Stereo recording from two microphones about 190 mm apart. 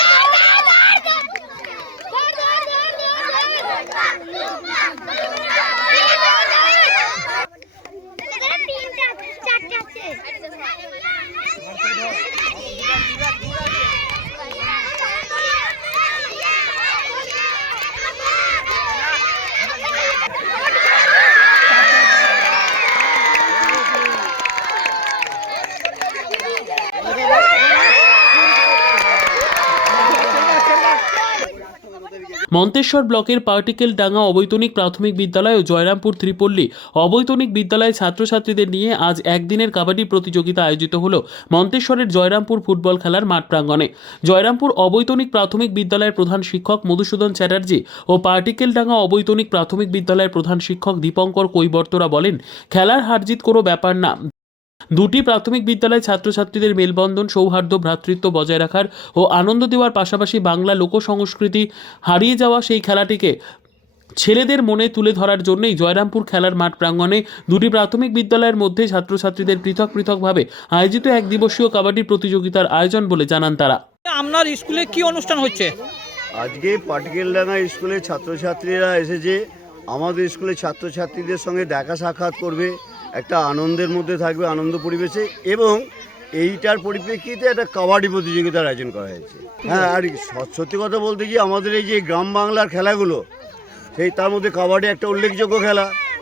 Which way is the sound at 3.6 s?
10° left (ahead or behind).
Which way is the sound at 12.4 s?
35° right (ahead or behind).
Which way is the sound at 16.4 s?
35° right (ahead or behind).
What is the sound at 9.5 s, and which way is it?
Children playing, 35° left (ahead or behind).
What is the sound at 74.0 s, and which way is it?
Speech, 5° left (ahead or behind).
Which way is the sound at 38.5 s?
25° left (ahead or behind).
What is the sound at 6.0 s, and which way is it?
Run, 35° left (ahead or behind).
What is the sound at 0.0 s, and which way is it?
Crowd, 30° left (ahead or behind).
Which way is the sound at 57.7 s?
20° left (ahead or behind).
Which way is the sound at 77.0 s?
5° right (ahead or behind).